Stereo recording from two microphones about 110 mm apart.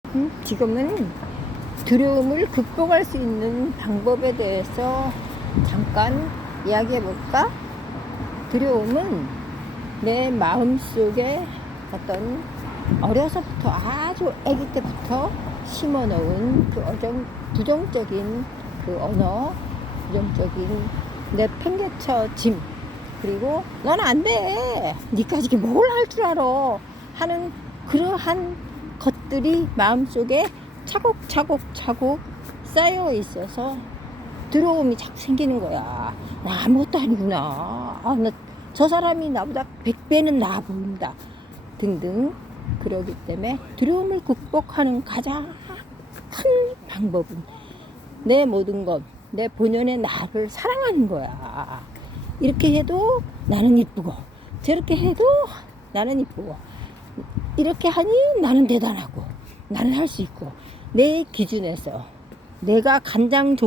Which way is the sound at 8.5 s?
40° right (ahead or behind).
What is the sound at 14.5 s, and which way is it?
Speech, 35° right (ahead or behind).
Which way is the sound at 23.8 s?
35° right (ahead or behind).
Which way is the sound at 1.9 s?
35° right (ahead or behind).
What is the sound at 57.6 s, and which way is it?
Speech, 40° right (ahead or behind).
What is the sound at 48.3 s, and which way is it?
Speech, 55° right (ahead or behind).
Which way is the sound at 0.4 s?
20° right (ahead or behind).